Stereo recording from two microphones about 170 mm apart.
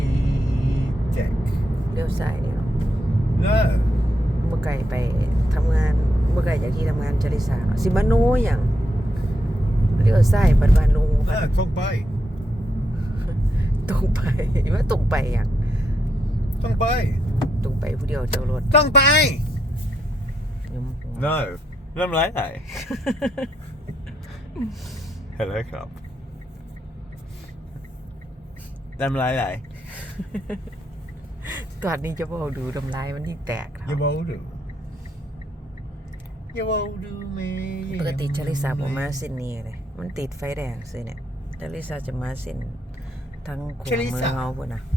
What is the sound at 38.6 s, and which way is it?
Speech, 10° right (ahead or behind).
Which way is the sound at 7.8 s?
15° right (ahead or behind).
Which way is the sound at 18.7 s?
90° left.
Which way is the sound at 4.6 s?
20° right (ahead or behind).